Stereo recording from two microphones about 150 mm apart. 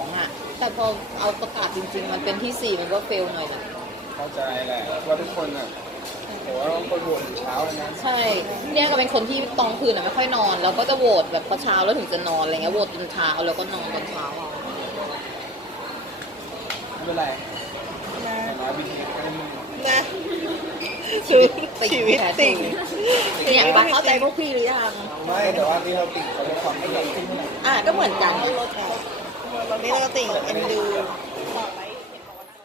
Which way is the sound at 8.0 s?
40° right (ahead or behind).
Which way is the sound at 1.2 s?
45° right (ahead or behind).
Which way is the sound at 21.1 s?
45° right (ahead or behind).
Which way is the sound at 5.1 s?
10° right (ahead or behind).